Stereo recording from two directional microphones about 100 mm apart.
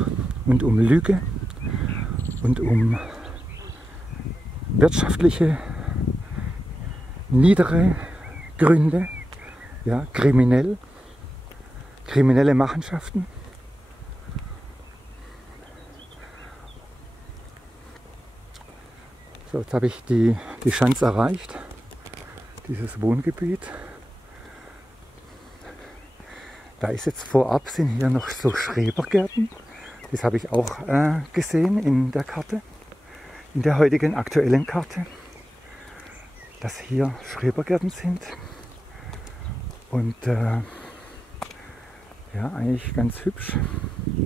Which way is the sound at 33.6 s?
Centre (ahead or behind).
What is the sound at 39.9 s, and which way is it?
Speech, 5° left (ahead or behind).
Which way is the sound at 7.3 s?
15° right (ahead or behind).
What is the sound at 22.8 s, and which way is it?
Speech, 20° right (ahead or behind).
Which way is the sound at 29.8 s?
Centre (ahead or behind).